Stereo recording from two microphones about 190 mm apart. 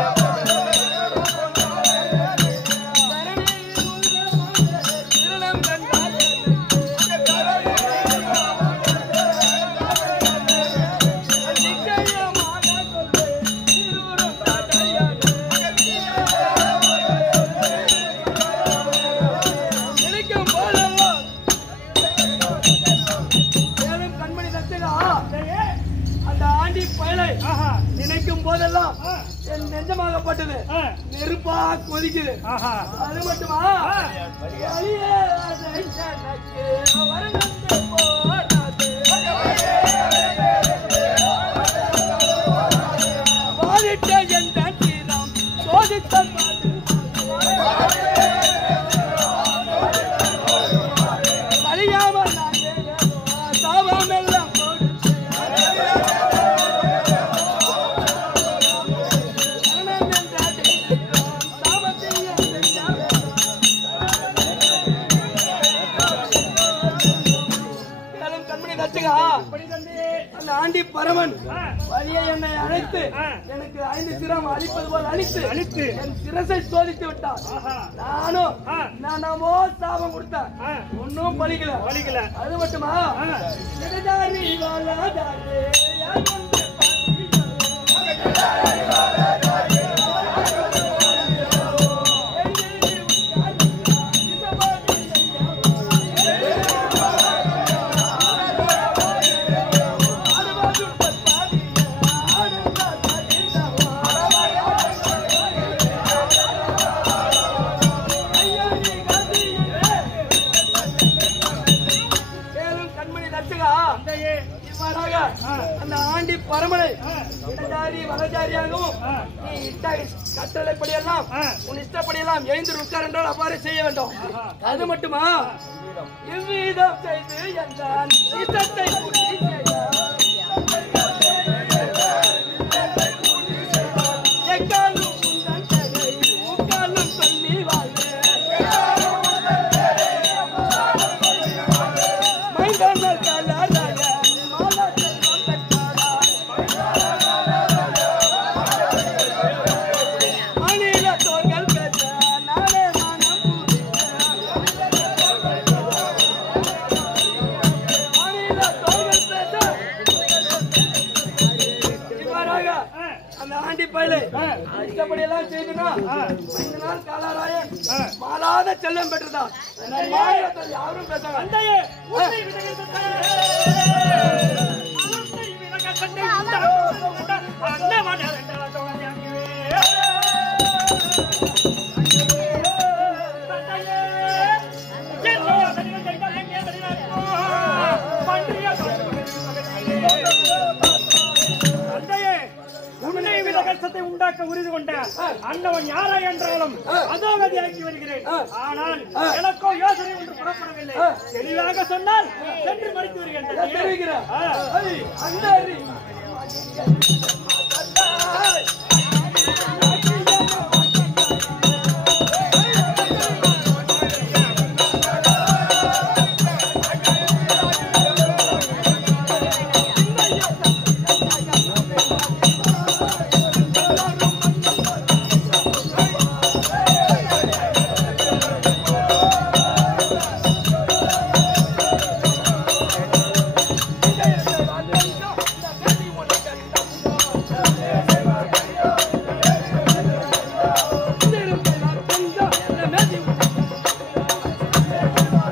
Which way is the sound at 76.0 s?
5° left (ahead or behind).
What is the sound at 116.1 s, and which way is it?
A man's voice, 10° right (ahead or behind).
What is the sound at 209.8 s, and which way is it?
Music, centre (ahead or behind).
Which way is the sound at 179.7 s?
Centre (ahead or behind).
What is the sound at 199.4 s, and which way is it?
A man's voice, centre (ahead or behind).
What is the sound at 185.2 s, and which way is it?
Music, 5° left (ahead or behind).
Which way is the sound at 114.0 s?
5° right (ahead or behind).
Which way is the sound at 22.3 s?
Centre (ahead or behind).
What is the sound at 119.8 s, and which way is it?
Speech, 10° left (ahead or behind).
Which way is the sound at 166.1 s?
20° left (ahead or behind).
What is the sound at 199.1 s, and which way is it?
A man's voice, 15° left (ahead or behind).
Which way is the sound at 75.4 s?
15° right (ahead or behind).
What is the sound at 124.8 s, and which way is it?
Speech, 10° left (ahead or behind).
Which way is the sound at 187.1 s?
5° right (ahead or behind).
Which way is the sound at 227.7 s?
Centre (ahead or behind).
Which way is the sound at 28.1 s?
15° right (ahead or behind).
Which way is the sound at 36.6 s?
Centre (ahead or behind).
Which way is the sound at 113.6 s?
10° left (ahead or behind).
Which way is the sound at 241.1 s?
Centre (ahead or behind).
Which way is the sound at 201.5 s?
20° left (ahead or behind).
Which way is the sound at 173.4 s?
Centre (ahead or behind).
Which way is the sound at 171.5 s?
25° right (ahead or behind).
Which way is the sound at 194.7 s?
Centre (ahead or behind).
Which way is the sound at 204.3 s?
20° left (ahead or behind).